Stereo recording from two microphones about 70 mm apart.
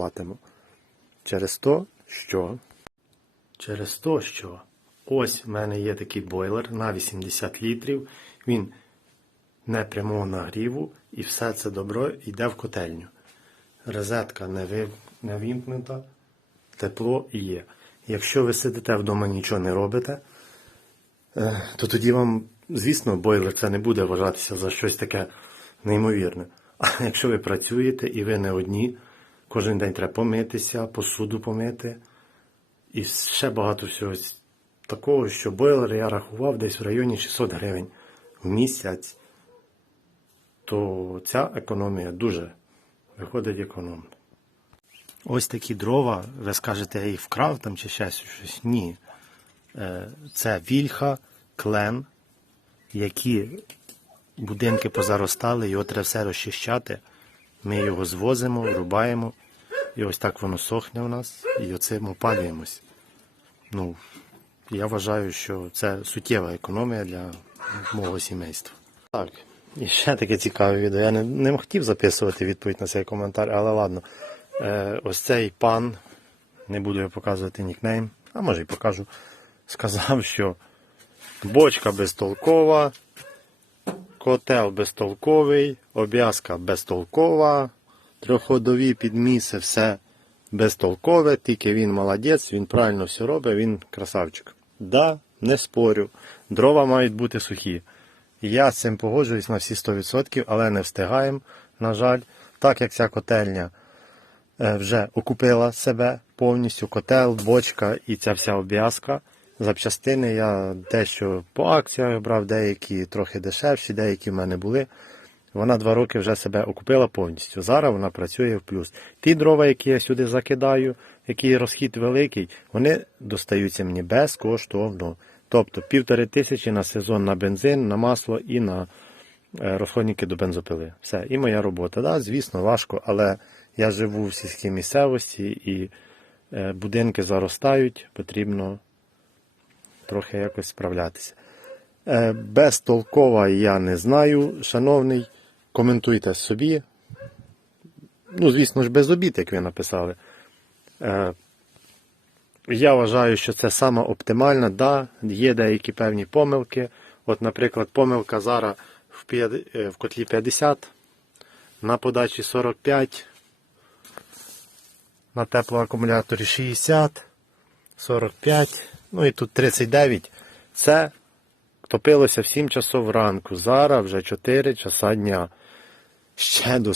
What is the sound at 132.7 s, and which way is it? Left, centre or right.
Speech, right.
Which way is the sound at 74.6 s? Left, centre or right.
Right.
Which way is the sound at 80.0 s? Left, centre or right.
Right.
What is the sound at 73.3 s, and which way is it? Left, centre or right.
Speech, right.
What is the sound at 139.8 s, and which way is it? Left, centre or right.
Speech, right.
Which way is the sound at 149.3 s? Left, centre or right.
Right.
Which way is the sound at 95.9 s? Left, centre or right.
Right.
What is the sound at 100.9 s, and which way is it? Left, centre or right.
Speech, right.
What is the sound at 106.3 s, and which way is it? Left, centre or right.
Speech, right.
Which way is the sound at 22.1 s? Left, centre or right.
Right.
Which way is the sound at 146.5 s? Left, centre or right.
Right.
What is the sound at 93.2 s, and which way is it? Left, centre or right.
Speech, right.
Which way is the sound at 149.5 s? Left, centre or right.
Right.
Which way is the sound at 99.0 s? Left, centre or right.
Right.